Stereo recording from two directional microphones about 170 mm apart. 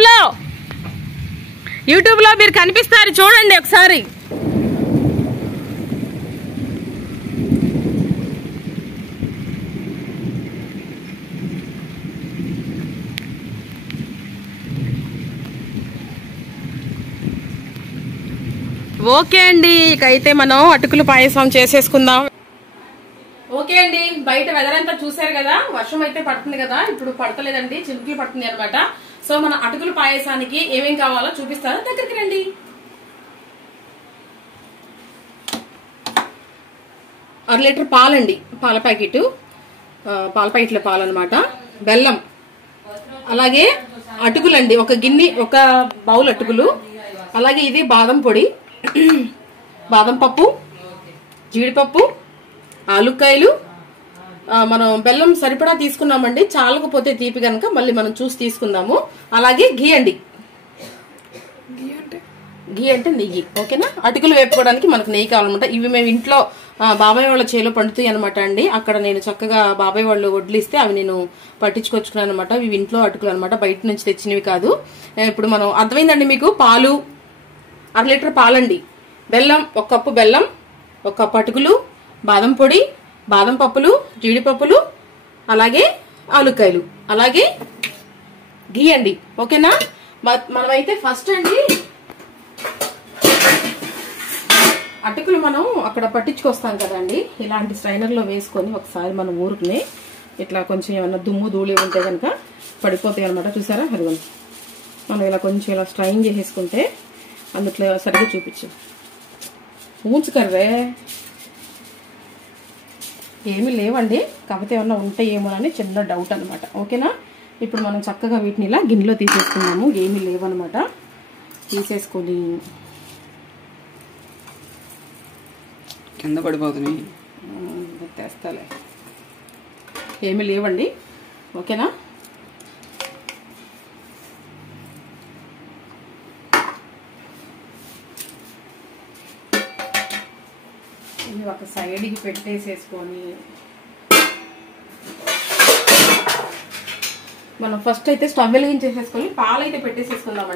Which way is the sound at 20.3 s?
Centre (ahead or behind).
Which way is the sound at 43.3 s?
45° left (ahead or behind).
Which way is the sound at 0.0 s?
5° left (ahead or behind).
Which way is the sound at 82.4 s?
35° left (ahead or behind).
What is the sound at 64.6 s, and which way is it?
A woman's voice, 30° left (ahead or behind).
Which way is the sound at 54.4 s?
35° left (ahead or behind).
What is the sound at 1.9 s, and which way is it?
Speech, 5° right (ahead or behind).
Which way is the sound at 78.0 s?
35° left (ahead or behind).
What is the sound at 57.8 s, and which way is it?
A woman's voice, 40° left (ahead or behind).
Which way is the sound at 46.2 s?
35° left (ahead or behind).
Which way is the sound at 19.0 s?
5° left (ahead or behind).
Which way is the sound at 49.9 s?
40° left (ahead or behind).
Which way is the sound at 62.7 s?
25° left (ahead or behind).